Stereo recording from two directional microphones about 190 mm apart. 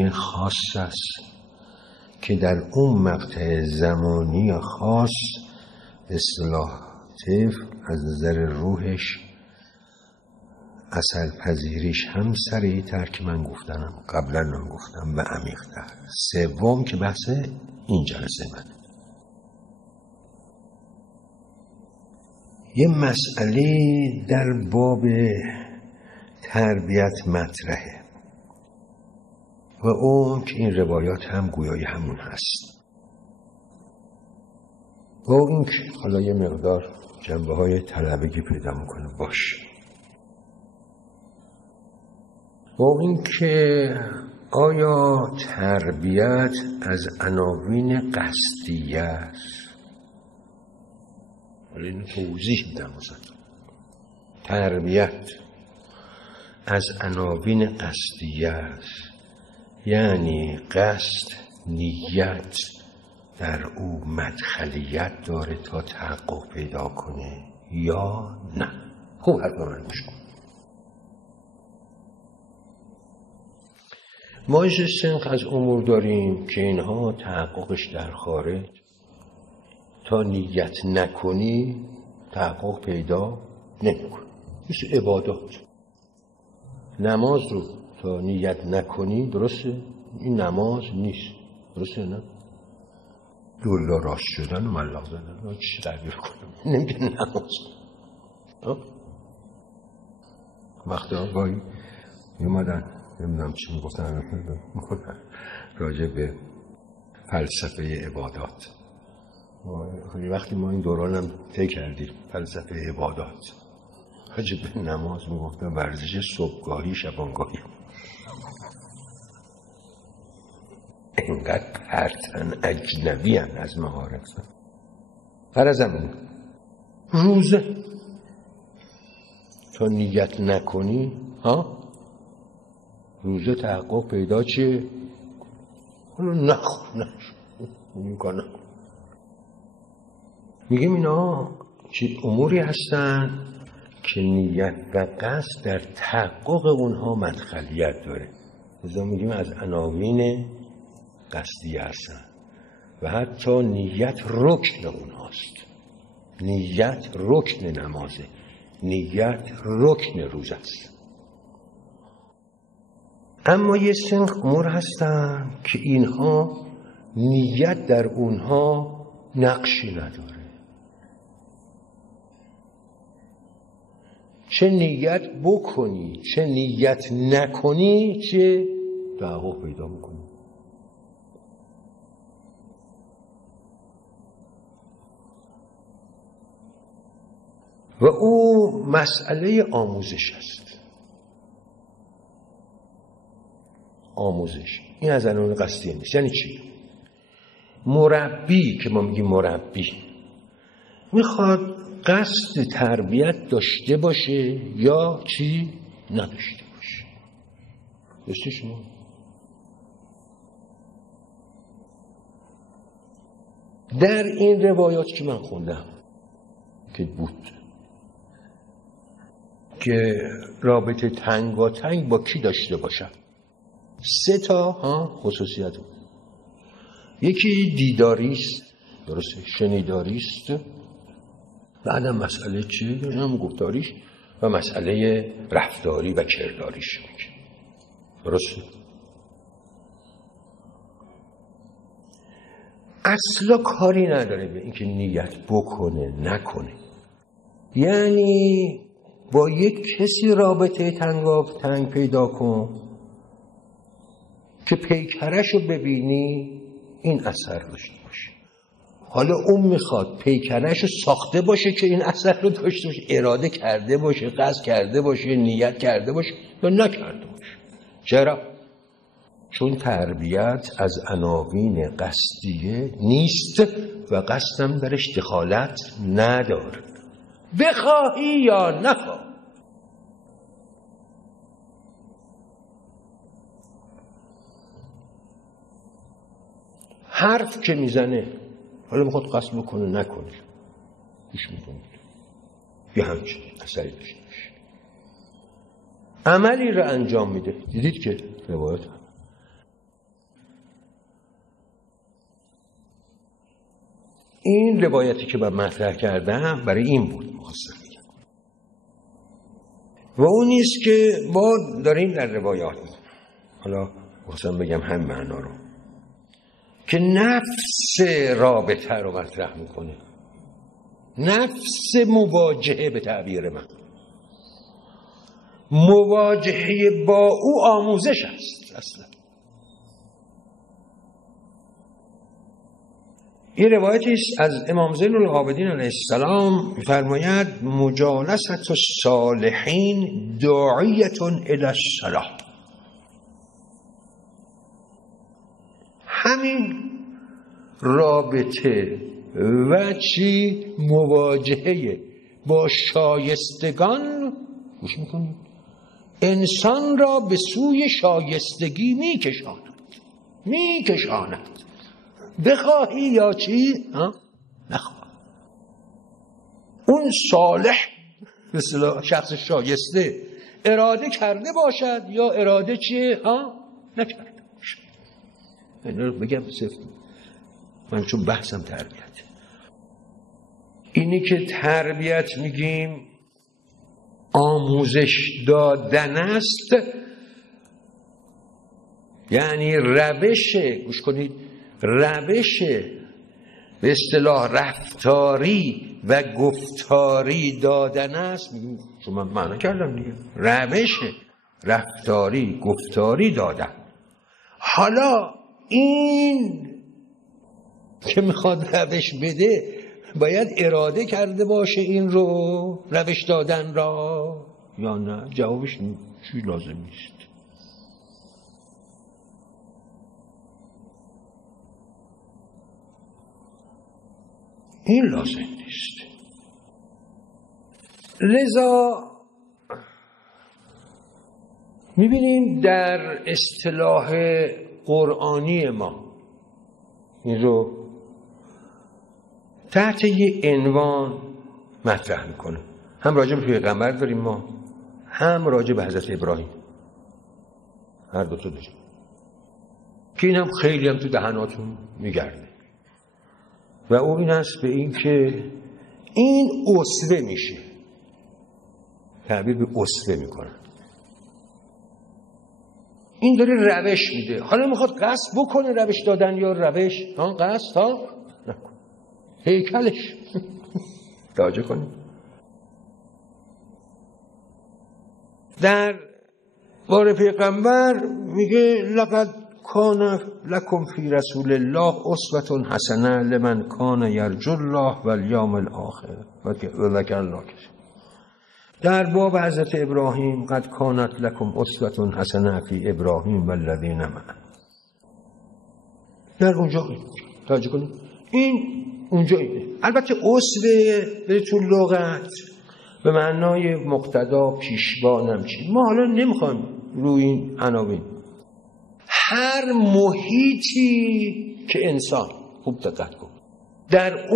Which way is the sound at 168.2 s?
25° right (ahead or behind).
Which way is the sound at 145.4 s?
15° right (ahead or behind).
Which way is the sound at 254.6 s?
15° left (ahead or behind).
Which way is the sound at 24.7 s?
15° left (ahead or behind).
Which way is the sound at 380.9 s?
Centre (ahead or behind).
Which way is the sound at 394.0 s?
5° right (ahead or behind).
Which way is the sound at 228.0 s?
20° right (ahead or behind).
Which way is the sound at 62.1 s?
5° right (ahead or behind).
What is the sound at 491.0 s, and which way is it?
A man's voice, 10° left (ahead or behind).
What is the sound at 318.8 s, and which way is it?
A man's voice, 20° right (ahead or behind).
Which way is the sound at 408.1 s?
20° right (ahead or behind).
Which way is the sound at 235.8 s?
15° right (ahead or behind).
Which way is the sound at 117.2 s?
10° right (ahead or behind).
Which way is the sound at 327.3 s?
Centre (ahead or behind).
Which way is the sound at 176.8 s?
15° right (ahead or behind).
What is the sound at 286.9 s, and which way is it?
A woman's voice, 15° right (ahead or behind).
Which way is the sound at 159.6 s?
35° right (ahead or behind).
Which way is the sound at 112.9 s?
15° right (ahead or behind).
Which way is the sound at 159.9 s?
20° right (ahead or behind).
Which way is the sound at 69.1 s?
Centre (ahead or behind).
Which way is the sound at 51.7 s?
30° right (ahead or behind).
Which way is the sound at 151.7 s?
15° right (ahead or behind).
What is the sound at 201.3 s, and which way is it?
A man's voice, centre (ahead or behind).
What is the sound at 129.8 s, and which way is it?
A man's voice, 25° right (ahead or behind).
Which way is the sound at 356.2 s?
20° right (ahead or behind).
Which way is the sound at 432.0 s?
25° left (ahead or behind).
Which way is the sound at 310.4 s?
Centre (ahead or behind).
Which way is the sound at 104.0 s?
10° left (ahead or behind).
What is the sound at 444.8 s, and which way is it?
A man's voice, 10° right (ahead or behind).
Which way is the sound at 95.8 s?
15° right (ahead or behind).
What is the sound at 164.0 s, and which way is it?
A man's voice, 15° right (ahead or behind).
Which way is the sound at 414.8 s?
30° right (ahead or behind).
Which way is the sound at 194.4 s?
20° right (ahead or behind).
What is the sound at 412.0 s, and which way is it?
A man's voice, 35° right (ahead or behind).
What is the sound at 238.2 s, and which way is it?
A man's voice, 15° right (ahead or behind).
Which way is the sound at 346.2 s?
Centre (ahead or behind).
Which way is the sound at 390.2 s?
20° right (ahead or behind).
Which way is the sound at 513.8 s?
5° right (ahead or behind).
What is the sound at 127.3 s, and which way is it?
A man's voice, 15° right (ahead or behind).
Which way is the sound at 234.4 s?
5° right (ahead or behind).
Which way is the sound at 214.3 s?
20° right (ahead or behind).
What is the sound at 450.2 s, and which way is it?
A man's voice, 15° right (ahead or behind).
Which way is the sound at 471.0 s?
Centre (ahead or behind).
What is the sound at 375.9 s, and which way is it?
A man's voice, 30° right (ahead or behind).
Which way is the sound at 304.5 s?
5° left (ahead or behind).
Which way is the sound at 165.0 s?
15° right (ahead or behind).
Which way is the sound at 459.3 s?
20° right (ahead or behind).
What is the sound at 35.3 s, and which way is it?
A man's voice, 15° left (ahead or behind).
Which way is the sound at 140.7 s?
Centre (ahead or behind).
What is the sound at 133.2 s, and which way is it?
A man's voice, 25° right (ahead or behind).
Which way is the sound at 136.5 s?
20° right (ahead or behind).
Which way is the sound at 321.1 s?
20° right (ahead or behind).